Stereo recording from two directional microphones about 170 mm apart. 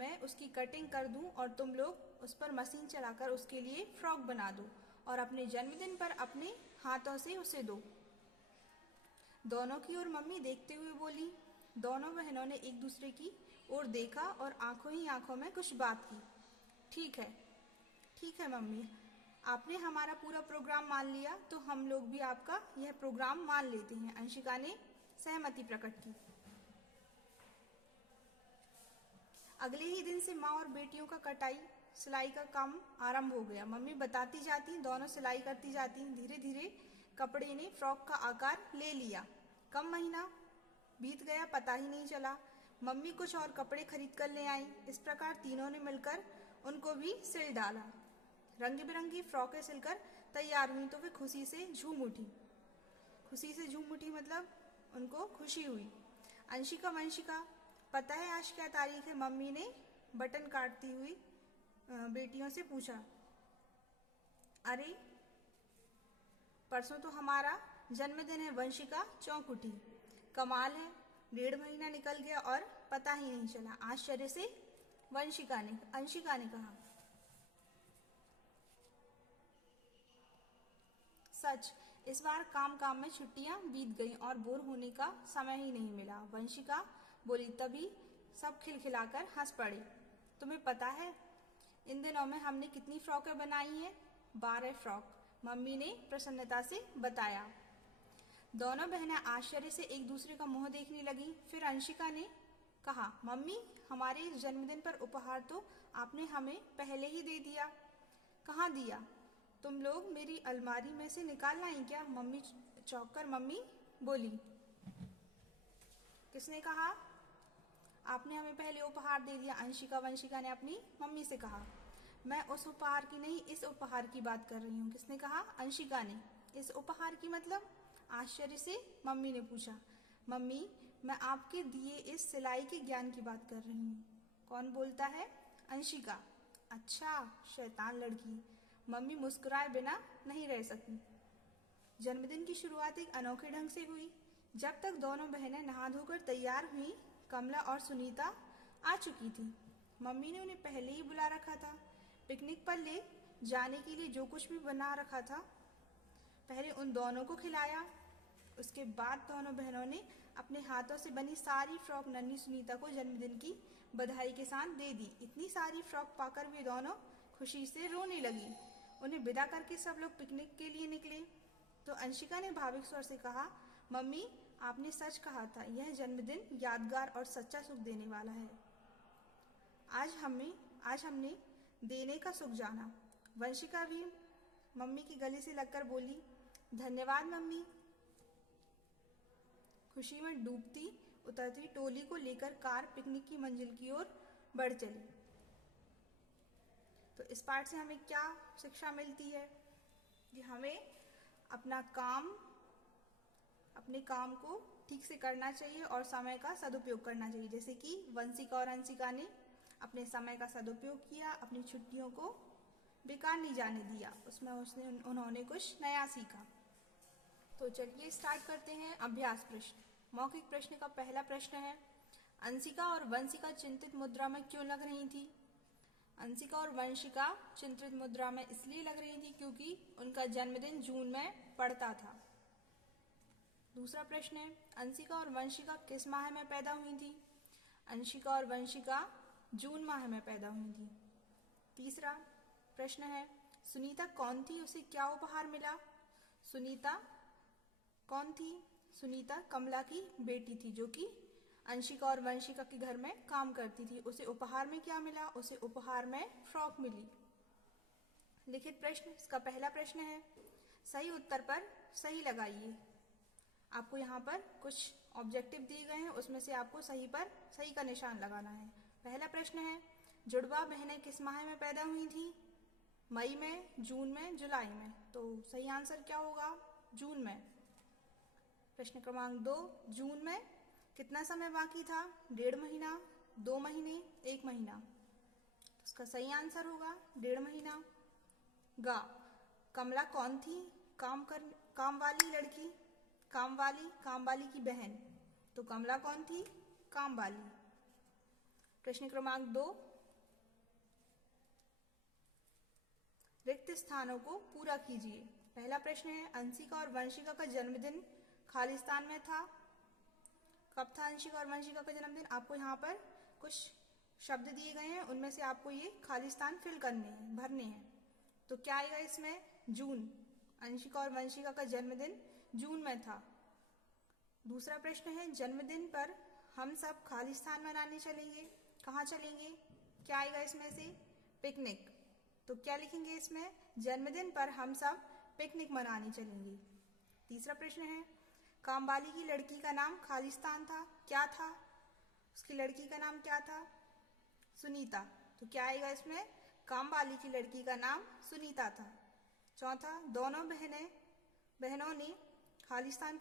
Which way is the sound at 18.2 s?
20° right (ahead or behind).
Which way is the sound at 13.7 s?
20° right (ahead or behind).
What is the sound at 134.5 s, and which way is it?
A woman's voice, 30° right (ahead or behind).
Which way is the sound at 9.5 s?
20° right (ahead or behind).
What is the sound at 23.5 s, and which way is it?
A woman's voice, 20° right (ahead or behind).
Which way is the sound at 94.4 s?
25° right (ahead or behind).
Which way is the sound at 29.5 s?
20° right (ahead or behind).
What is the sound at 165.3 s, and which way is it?
A woman's voice, 25° right (ahead or behind).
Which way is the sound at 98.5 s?
25° right (ahead or behind).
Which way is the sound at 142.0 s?
25° right (ahead or behind).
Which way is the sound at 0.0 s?
25° right (ahead or behind).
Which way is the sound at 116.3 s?
20° right (ahead or behind).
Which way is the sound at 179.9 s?
25° right (ahead or behind).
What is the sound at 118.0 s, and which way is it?
A woman's voice, 25° right (ahead or behind).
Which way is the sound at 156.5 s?
25° right (ahead or behind).